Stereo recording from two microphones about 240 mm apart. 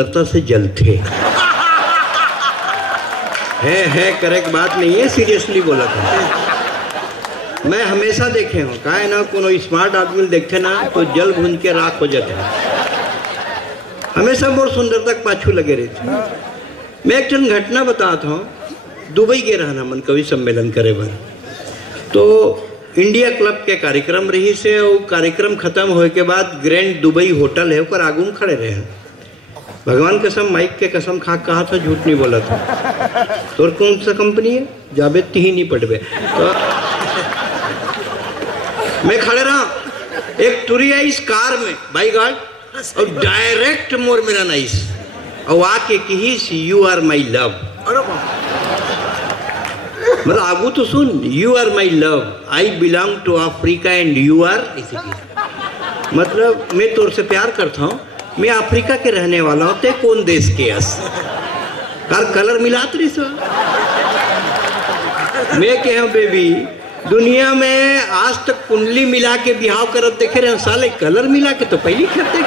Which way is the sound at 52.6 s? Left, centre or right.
Right.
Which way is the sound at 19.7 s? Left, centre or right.
Right.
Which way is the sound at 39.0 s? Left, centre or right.
Centre.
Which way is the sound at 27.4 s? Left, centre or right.
Right.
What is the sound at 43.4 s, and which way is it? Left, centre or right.
A man's voice, centre.